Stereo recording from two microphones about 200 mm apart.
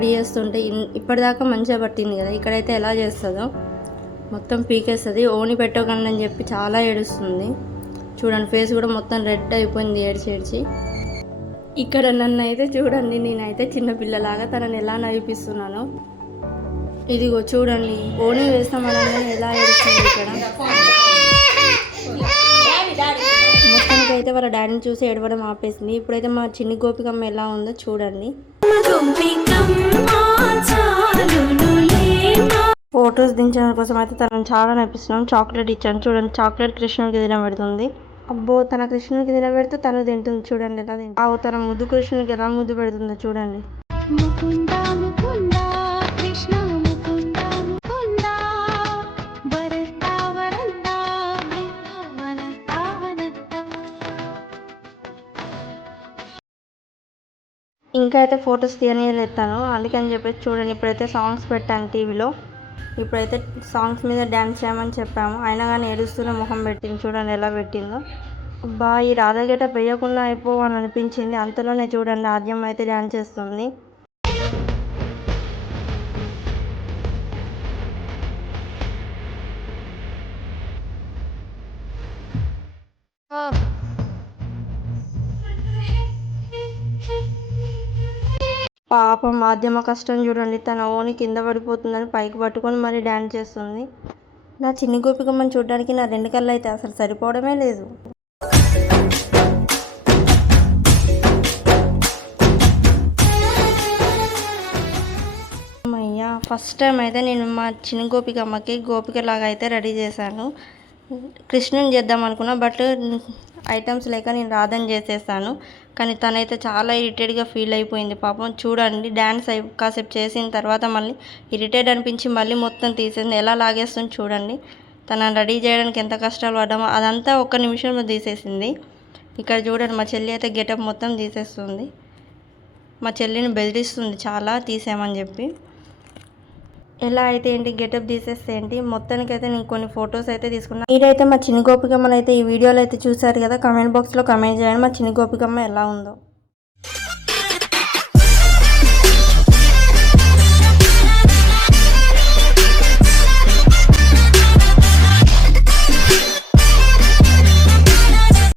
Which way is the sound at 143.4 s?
15° left (ahead or behind).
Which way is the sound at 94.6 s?
30° left (ahead or behind).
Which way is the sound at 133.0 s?
5° left (ahead or behind).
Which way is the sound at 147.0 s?
Centre (ahead or behind).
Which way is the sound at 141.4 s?
25° left (ahead or behind).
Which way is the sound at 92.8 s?
15° left (ahead or behind).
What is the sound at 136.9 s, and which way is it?
A woman's voice, 15° left (ahead or behind).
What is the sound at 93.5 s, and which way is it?
A woman's voice, centre (ahead or behind).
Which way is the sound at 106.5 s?
5° left (ahead or behind).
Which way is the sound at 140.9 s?
25° left (ahead or behind).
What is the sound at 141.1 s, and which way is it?
A woman's voice, 10° left (ahead or behind).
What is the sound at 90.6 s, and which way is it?
A woman's voice, 10° left (ahead or behind).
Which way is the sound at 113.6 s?
15° left (ahead or behind).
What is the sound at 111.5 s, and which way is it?
A woman's voice, centre (ahead or behind).